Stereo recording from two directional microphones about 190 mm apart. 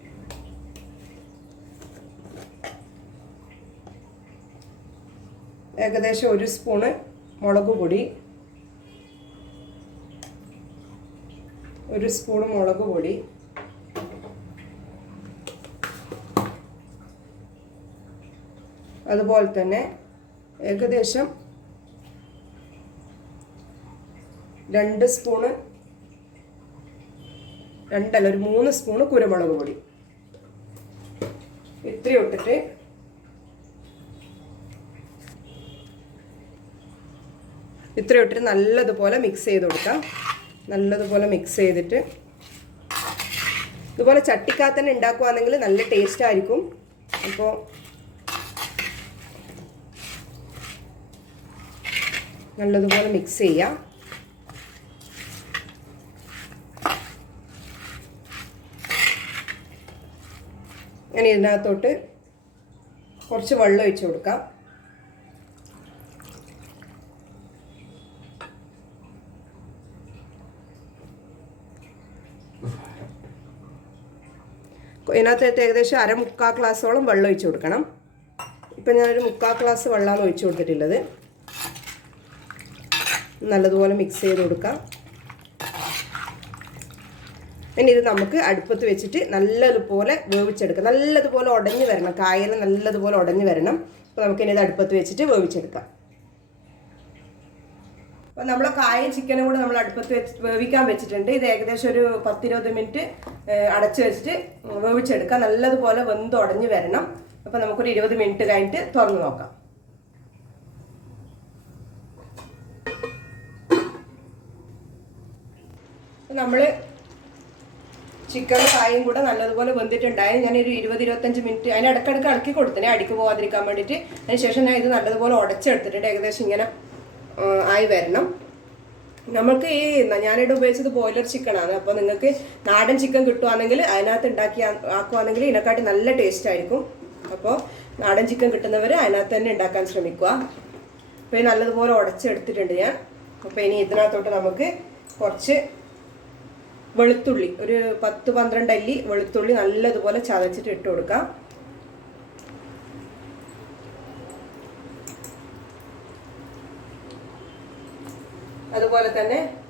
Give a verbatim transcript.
ഏകദേശം ഒരു സ്പൂണ് മുളക് പൊടി, ഒരു സ്പൂൺ മുളക് പൊടി, അതുപോലെ തന്നെ ഏകദേശം രണ്ട് സ്പൂണ് രണ്ടല്ല ഒരു മൂന്ന് സ്പൂണ് കുരുമുളക് പൊടി ഇത്രയും ഇട്ടിട്ട് ഇത്രയും ഇട്ടിട്ട് നല്ലതുപോലെ മിക്സ് ചെയ്ത് കൊടുക്കാം. നല്ലതുപോലെ മിക്സ് ചെയ്തിട്ട് ഇതുപോലെ ചട്ടിക്കകത്ത് തന്നെ ഉണ്ടാക്കുകയാണെങ്കിൽ നല്ല ടേസ്റ്റ് ആയിരിക്കും. അപ്പോൾ നല്ലതുപോലെ മിക്സ് ചെയ്യാം. ഇനി ഇതിനകത്തോട്ട് കുറച്ച് വെള്ളം ഒഴിച്ച് കൊടുക്കാം. ഇതിനകത്ത് ഏകദേശം അര മുക്കാൽ ഗ്ലാസ്സോളം വെള്ളം ഒഴിച്ച് കൊടുക്കണം. ഇപ്പം ഞാനൊരു മുക്കാൽ ഗ്ലാസ് വെള്ളമാണ് ഒഴിച്ച് കൊടുത്തിട്ടുള്ളത്. നല്ലതുപോലെ മിക്സ് ചെയ്ത് കൊടുക്കാം. ഇനി ഇത് നമുക്ക് അടുപ്പത്ത് വെച്ചിട്ട് നല്ലതുപോലെ വേവിച്ചെടുക്കാം. നല്ലതുപോലെ ഉടഞ്ഞു വരണം, കായൽ നല്ലതുപോലെ ഉടഞ്ഞു വരണം. അപ്പോൾ നമുക്കിനി ഇത് അടുപ്പത്ത് വെച്ചിട്ട് വേവിച്ചെടുക്കാം. അപ്പോൾ നമ്മൾ കായും ചിക്കനും കൂടെ നമ്മൾ അടുപ്പത്ത് വെച്ച് വേവിക്കാൻ വെച്ചിട്ടുണ്ട്. ഇത് ഏകദേശം ഒരു പത്തിരുപത് മിനിറ്റ് അടച്ച് വെച്ചിട്ട് വേവിച്ചെടുക്കാം. നല്ലതുപോലെ വെന്ത് ഉടഞ്ഞു വരണം. അപ്പോൾ നമുക്കൊരു ഇരുപത് മിനിറ്റ് കഴിഞ്ഞിട്ട് തുറന്ന് നോക്കാം. നമ്മൾ ചിക്കനും കായും കൂടെ നല്ലതുപോലെ വെന്തിട്ടുണ്ടായി. ഞാനൊരു ഇരുപത് ഇരുപത്തഞ്ച് മിനിറ്റ് അതിന് ഇടയ്ക്കിടയ്ക്ക് ഇളക്കി കൊടുത്തേ അടിക്ക് പോകാതിരിക്കാൻ വേണ്ടിയിട്ട്. അതിന് ശേഷം ഞാൻ ഇത് നല്ലതുപോലെ ഉടച്ചെടുത്തിട്ടുണ്ട്. ഏകദേശം ഇങ്ങനെ ആയി വരണം. നമുക്ക് ഈ ഞാനിവിടെ ഉപയോഗിച്ചത് ബോയിലർ ചിക്കനാണ്. അപ്പോൾ നിങ്ങൾക്ക് നാടൻ ചിക്കൻ കിട്ടുവാണെങ്കിൽ അതിനകത്ത് ഉണ്ടാക്കി ആക്കുവാണെങ്കിൽ ഇതിനെക്കാട്ടി നല്ല ടേസ്റ്റ് ആയിരിക്കും. അപ്പോൾ നാടൻ ചിക്കൻ കിട്ടുന്നവർ അതിനകത്ത് തന്നെ ഉണ്ടാക്കാൻ ശ്രമിക്കുക. അപ്പോൾ ഈ നല്ലതുപോലെ ഉടച്ചെടുത്തിട്ടുണ്ട് ഞാൻ. അപ്പോൾ ഇനി ഇതിനകത്തോട്ട് നമുക്ക് കുറച്ച് വെളുത്തുള്ളി, ഒരു പത്ത് പന്ത്രണ്ട് അല്ലി വെളുത്തുള്ളി നല്ലതുപോലെ ചതച്ചിട്ട് ഇട്ട് കൊടുക്കാം. അതുപോലെ തന്നെ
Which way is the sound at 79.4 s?
55° left (ahead or behind).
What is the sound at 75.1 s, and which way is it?
Speech, 50° left (ahead or behind).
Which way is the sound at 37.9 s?
50° left (ahead or behind).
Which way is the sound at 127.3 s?
40° right (ahead or behind).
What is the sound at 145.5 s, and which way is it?
Speech, 35° right (ahead or behind).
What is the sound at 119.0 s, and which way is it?
A woman's voice, 35° right (ahead or behind).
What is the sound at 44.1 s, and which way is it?
Speech, 45° left (ahead or behind).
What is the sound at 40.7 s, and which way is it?
Speech, 50° left (ahead or behind).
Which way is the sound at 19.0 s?
55° left (ahead or behind).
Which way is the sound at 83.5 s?
50° left (ahead or behind).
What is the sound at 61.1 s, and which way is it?
Speech, 50° left (ahead or behind).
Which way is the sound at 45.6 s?
45° left (ahead or behind).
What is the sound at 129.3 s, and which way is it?
A woman's voice, 35° right (ahead or behind).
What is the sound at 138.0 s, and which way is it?
Speech, 35° right (ahead or behind).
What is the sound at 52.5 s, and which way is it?
Speech, 50° left (ahead or behind).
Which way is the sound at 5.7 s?
50° left (ahead or behind).